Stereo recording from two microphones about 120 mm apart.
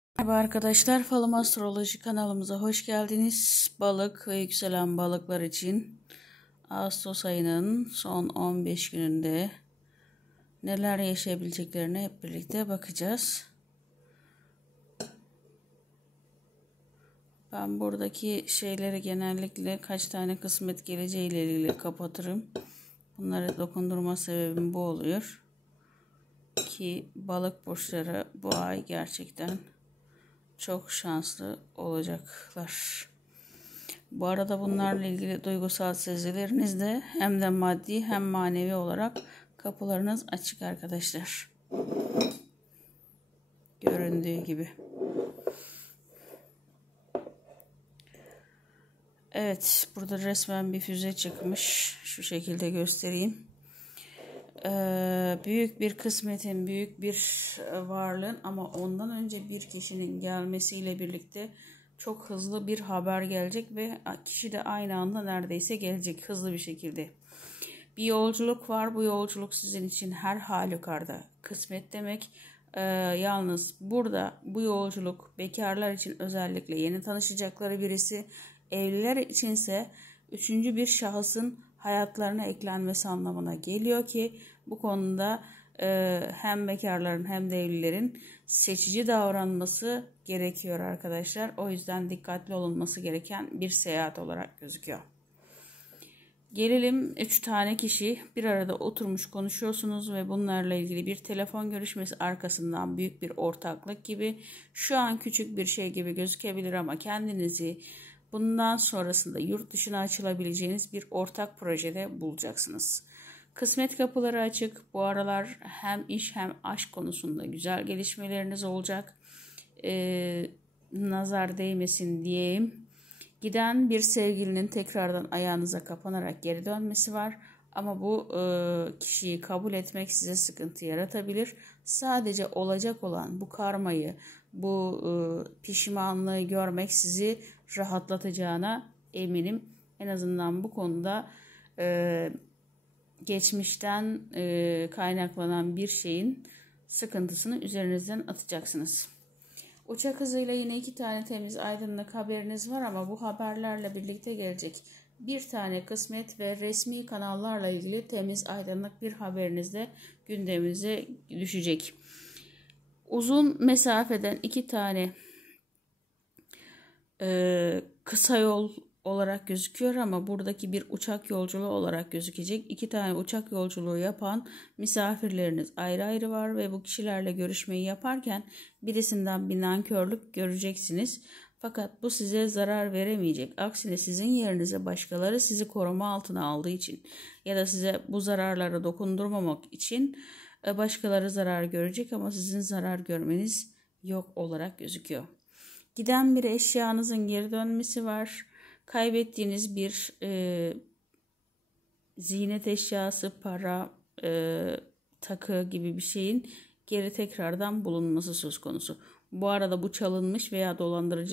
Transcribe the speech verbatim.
Merhaba arkadaşlar, Falım Astroloji kanalımıza hoş geldiniz. Balık ve yükselen balıklar için Ağustos ayının son on beş gününde neler yaşayabileceklerine hep birlikte bakacağız. Ben buradaki şeyleri genellikle kaç tane kısmet geleceğiyle ilgili kapatırım. Bunları dokundurma sebebim bu oluyor. Ki balık burçları bu ay gerçekten çok şanslı olacaklar. Bu arada bunlarla ilgili duygusal sezileriniz de hem de maddi hem manevi olarak kapılarınız açık arkadaşlar. Göründüğü gibi. Evet, burada resmen bir füze çıkmış. Şu şekilde göstereyim. Ee, büyük bir kısmetin, büyük bir varlığın ama ondan önce bir kişinin gelmesiyle birlikte çok hızlı bir haber gelecek ve kişi de aynı anda neredeyse gelecek hızlı bir şekilde. Bir yolculuk var. Bu yolculuk sizin için her halükarda kısmet demek. Ee, yalnız burada bu yolculuk bekarlar için özellikle yeni tanışacakları birisi, evliler içinse üçüncü bir şahısın hayatlarına eklenmesi anlamına geliyor ki bu konuda e, hem bekarların hem de evlilerin seçici davranması gerekiyor arkadaşlar. O yüzden dikkatli olunması gereken bir seyahat olarak gözüküyor. Gelelim üç tane kişi bir arada oturmuş konuşuyorsunuz ve bunlarla ilgili bir telefon görüşmesi arkasından büyük bir ortaklık gibi, şu an küçük bir şey gibi gözükebilir ama kendinizi bundan sonrasında yurt dışına açılabileceğiniz bir ortak projede bulacaksınız. Kısmet kapıları açık. Bu aralar hem iş hem aşk konusunda güzel gelişmeleriniz olacak. Ee, nazar değmesin diyeyim. Giden bir sevgilinin tekrardan ayağınıza kapanarak geri dönmesi var. Ama bu e, kişiyi kabul etmek size sıkıntı yaratabilir. Sadece olacak olan bu karmayı, bu e, pişmanlığı görmek sizi rahatlatacağına eminim. En azından bu konuda e, geçmişten e, kaynaklanan bir şeyin sıkıntısını üzerinizden atacaksınız. Uçak hızıyla yine iki tane temiz aydınlık haberiniz var ama bu haberlerle birlikte gelecek bir tane kısmet ve resmi kanallarla ilgili temiz aydınlık bir haberiniz de gündemimize düşecek. Uzun mesafeden iki tane e, kısa yol olarak gözüküyor ama buradaki bir uçak yolculuğu olarak gözükecek. İki tane uçak yolculuğu yapan misafirleriniz ayrı ayrı var ve bu kişilerle görüşmeyi yaparken birisinden bir nankörlük göreceksiniz. Fakat bu size zarar veremeyecek. Aksine sizin yerinize başkaları sizi koruma altına aldığı için ya da size bu zararları dokundurmamak için başkaları zarar görecek ama sizin zarar görmeniz yok olarak gözüküyor. Giden bir eşyanızın geri dönmesi var. Kaybettiğiniz bir e, ziynet eşyası, para, e, takı gibi bir şeyin geri tekrardan bulunması söz konusu. Bu arada bu çalınmış veya dolandırıcı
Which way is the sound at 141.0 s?
15° right (ahead or behind).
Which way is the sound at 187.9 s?
5° right (ahead or behind).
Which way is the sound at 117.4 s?
10° right (ahead or behind).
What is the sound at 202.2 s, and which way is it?
A woman's voice, 15° right (ahead or behind).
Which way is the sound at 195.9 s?
20° right (ahead or behind).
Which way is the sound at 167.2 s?
15° right (ahead or behind).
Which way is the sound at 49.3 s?
Centre (ahead or behind).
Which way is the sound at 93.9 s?
15° right (ahead or behind).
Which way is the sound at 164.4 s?
15° right (ahead or behind).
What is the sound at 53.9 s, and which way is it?
Speech, 5° right (ahead or behind).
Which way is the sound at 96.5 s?
15° right (ahead or behind).